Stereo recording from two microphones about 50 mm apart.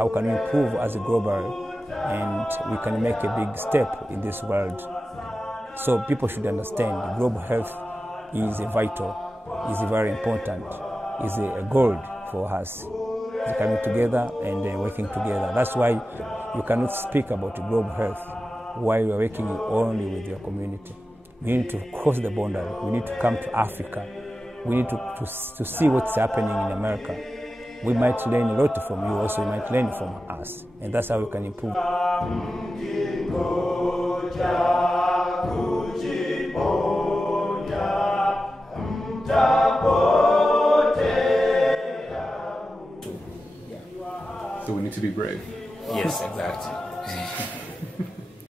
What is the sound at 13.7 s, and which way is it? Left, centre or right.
Speech, right.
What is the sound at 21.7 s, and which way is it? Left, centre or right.
Music, right.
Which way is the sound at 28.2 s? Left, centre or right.
Right.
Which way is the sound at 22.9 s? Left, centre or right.
Right.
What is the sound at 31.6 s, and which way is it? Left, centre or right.
Mantra, centre.